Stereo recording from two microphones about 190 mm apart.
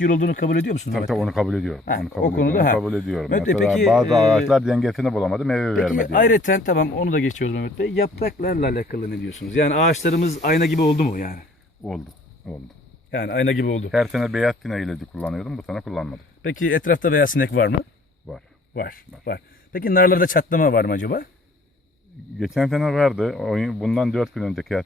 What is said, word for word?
olduğunu kabul ediyor musun? Tabii tabii onu kabul ediyorum. Ha, onu kabul o konuda ha. kabul ediyorum. Mehmet Bey, peki, bazı e, ağaçlar dengesini bulamadı, meyve peki, vermedi. Ayrıca tamam onu da geçiyoruz Mehmet Bey. Yapraklarla alakalı ne diyorsunuz? Yani ağaçlarımız ayna gibi oldu mu yani? Oldu. Oldu. Yani ayna gibi oldu. Her sene beyaz sinek ilacı kullanıyordum. Bu sene kullanmadım. Peki etrafta beyaz sinek var mı? Var. Var. Var. var. Peki narlarda çatlama var mı acaba? Geçen sene vardı. Bundan dört gün önce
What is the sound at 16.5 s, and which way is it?
A man's voice, 45° left (ahead or behind).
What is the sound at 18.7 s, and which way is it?
A man's voice, 50° left (ahead or behind).